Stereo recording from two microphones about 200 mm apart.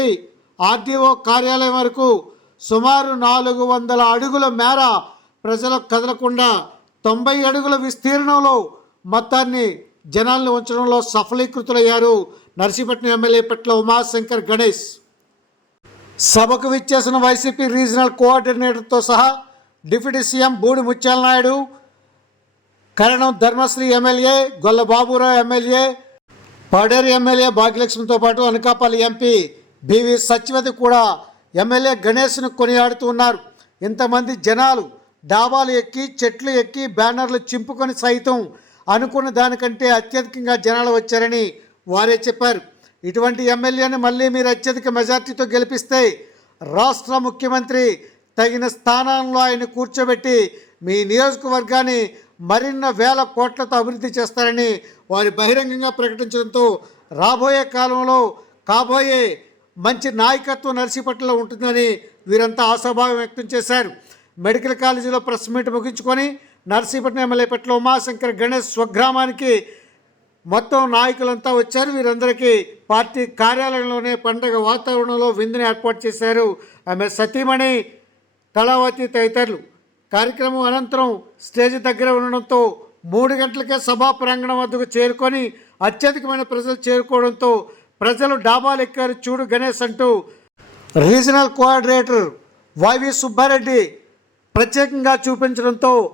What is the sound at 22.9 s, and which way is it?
A man's voice, 25° left (ahead or behind).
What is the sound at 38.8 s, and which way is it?
A man's voice, 15° left (ahead or behind).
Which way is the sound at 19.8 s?
25° left (ahead or behind).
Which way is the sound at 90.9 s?
25° left (ahead or behind).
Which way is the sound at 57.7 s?
15° left (ahead or behind).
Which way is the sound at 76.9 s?
10° left (ahead or behind).